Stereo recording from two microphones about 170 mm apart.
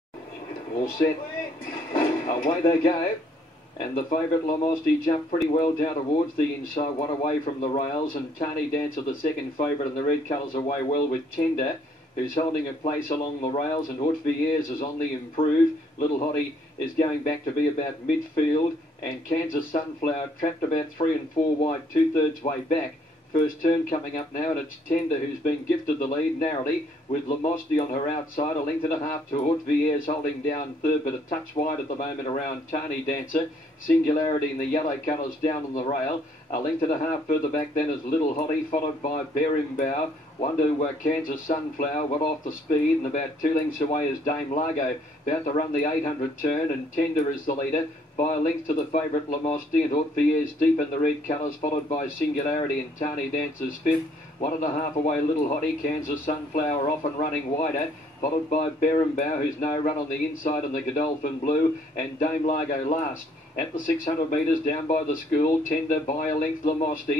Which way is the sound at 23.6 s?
45° left (ahead or behind).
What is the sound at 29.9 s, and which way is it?
Speech, 50° left (ahead or behind).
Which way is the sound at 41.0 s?
50° left (ahead or behind).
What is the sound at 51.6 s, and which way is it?
Speech, 45° left (ahead or behind).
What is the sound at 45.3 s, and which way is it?
Speech, 45° left (ahead or behind).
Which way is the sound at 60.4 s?
45° left (ahead or behind).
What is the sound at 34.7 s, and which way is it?
Speech, 50° left (ahead or behind).